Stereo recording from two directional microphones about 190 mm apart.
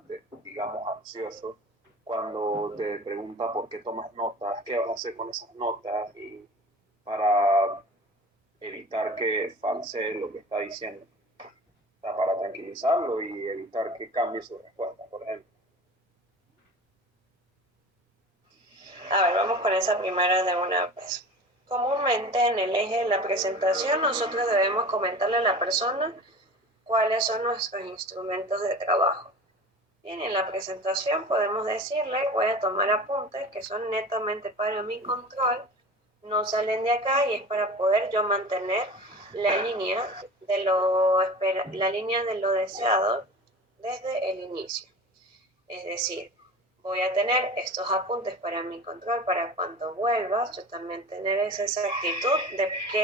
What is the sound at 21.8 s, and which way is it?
A woman's voice, 25° right (ahead or behind).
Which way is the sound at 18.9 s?
25° right (ahead or behind).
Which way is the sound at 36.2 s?
25° right (ahead or behind).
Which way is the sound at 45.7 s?
25° right (ahead or behind).